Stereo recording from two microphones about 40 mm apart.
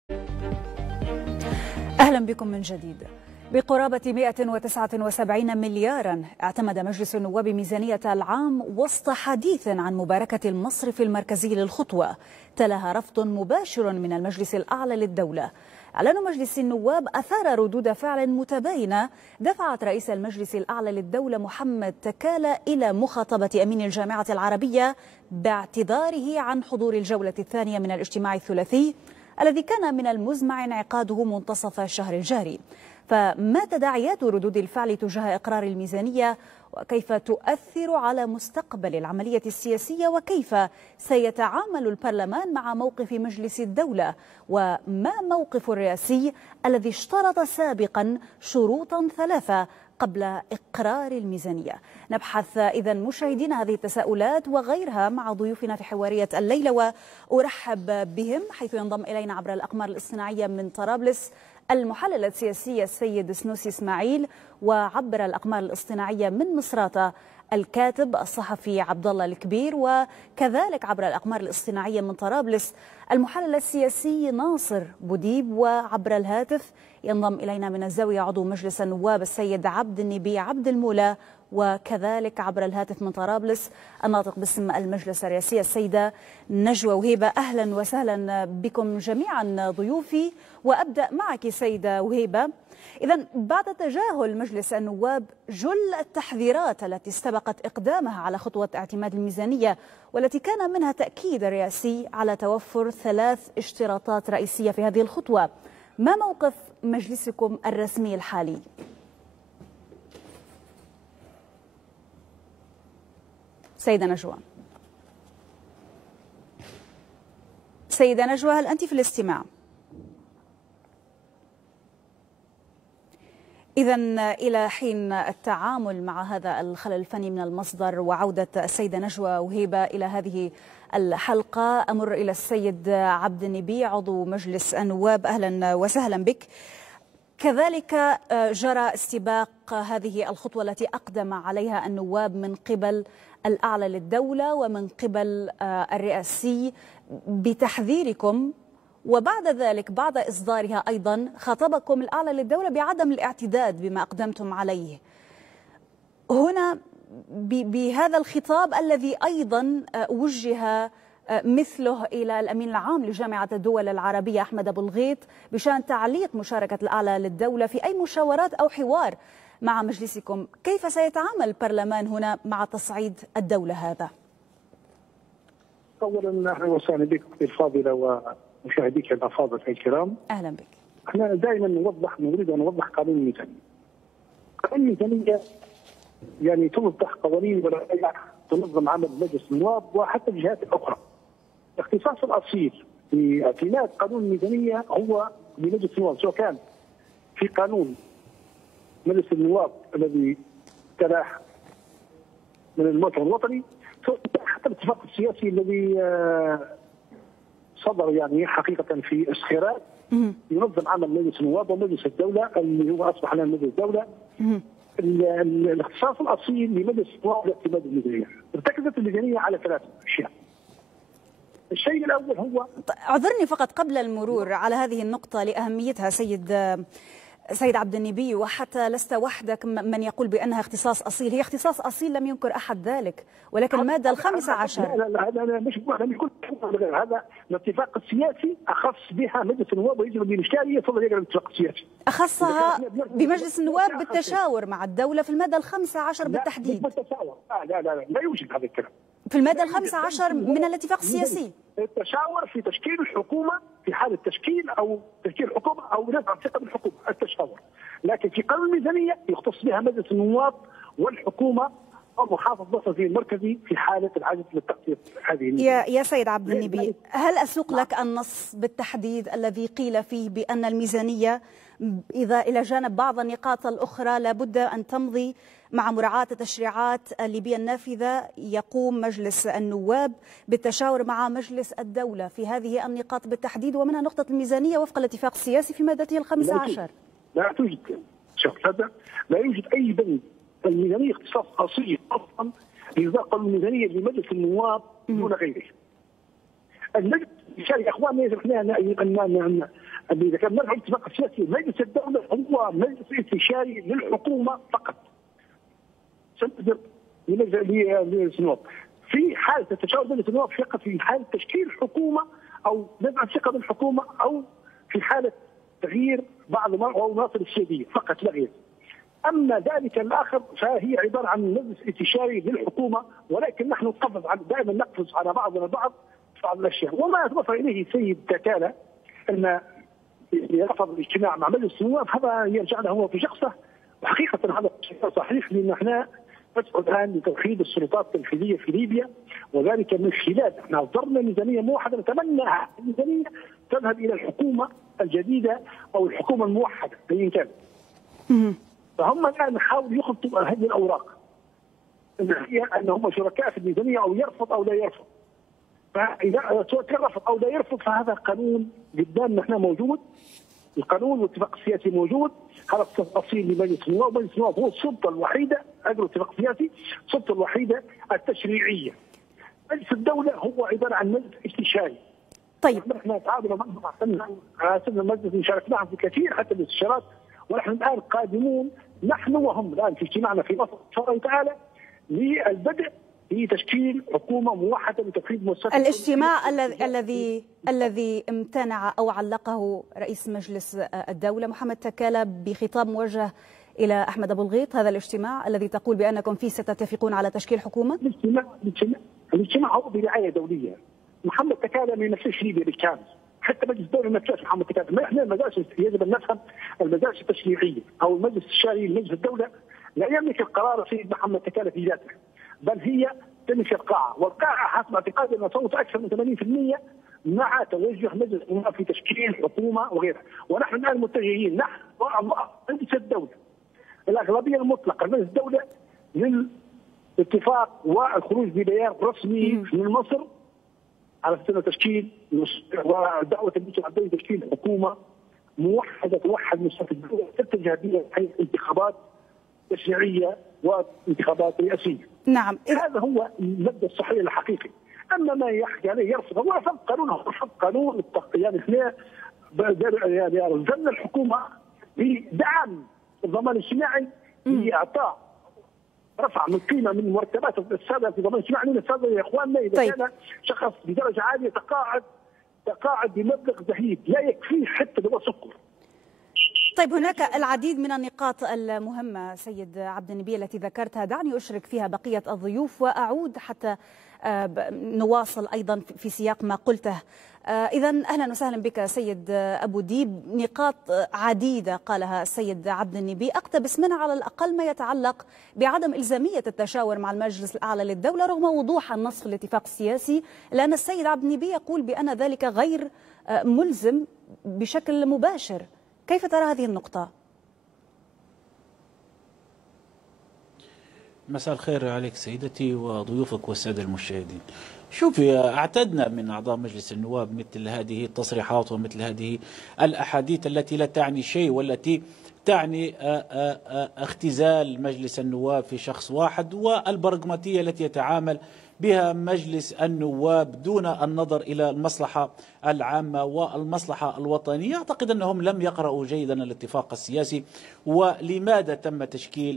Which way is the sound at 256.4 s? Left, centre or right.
Centre.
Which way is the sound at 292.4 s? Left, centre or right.
Centre.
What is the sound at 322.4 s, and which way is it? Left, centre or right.
Radio, centre.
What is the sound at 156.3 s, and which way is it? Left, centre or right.
A woman's voice, centre.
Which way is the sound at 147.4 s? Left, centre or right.
Centre.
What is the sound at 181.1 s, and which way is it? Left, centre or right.
A man's voice, centre.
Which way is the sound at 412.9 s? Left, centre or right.
Centre.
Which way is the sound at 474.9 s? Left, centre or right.
Right.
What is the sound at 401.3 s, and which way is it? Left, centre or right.
A man's voice, centre.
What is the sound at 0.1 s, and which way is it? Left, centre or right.
Music, centre.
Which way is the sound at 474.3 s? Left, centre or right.
Centre.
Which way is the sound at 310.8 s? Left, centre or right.
Centre.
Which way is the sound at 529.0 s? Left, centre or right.
Centre.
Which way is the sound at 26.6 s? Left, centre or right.
Centre.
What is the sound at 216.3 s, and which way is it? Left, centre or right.
A woman's voice, centre.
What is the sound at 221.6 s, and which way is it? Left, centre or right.
A woman's voice, centre.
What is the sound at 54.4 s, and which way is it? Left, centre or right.
Speech, centre.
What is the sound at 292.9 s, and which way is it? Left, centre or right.
Speech, centre.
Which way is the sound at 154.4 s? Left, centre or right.
Centre.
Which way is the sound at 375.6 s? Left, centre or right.
Centre.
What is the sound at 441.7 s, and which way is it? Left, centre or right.
A man's voice, centre.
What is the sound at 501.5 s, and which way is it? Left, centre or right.
A woman's voice, centre.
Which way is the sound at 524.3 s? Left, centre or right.
Right.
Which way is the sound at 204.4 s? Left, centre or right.
Centre.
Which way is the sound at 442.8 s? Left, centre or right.
Centre.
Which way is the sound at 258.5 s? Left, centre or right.
Centre.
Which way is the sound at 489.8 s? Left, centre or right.
Centre.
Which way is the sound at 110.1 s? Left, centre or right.
Centre.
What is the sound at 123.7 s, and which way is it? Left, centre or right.
Speech, centre.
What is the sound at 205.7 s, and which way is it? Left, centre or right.
Speech, centre.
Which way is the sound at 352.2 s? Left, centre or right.
Centre.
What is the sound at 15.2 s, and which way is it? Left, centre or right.
A woman's voice, centre.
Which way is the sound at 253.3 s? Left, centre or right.
Centre.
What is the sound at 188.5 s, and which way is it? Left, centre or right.
A man's voice, centre.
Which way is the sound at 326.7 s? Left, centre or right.
Centre.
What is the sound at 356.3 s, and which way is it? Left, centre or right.
A man's voice, centre.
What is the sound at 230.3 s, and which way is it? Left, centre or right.
Speech, centre.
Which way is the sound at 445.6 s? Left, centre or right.
Centre.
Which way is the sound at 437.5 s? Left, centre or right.
Centre.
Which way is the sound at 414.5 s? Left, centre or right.
Centre.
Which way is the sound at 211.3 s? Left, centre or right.
Centre.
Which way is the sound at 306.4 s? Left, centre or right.
Right.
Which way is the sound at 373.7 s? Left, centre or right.
Centre.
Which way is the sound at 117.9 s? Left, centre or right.
Centre.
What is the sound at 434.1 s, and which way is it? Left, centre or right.
A man's voice, centre.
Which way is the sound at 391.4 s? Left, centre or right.
Centre.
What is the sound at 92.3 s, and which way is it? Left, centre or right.
A woman's voice, centre.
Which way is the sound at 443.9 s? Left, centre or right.
Centre.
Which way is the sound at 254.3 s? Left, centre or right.
Centre.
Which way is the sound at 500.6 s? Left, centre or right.
Centre.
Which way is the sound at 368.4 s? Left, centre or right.
Centre.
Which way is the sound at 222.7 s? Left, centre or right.
Centre.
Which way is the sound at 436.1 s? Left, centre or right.
Centre.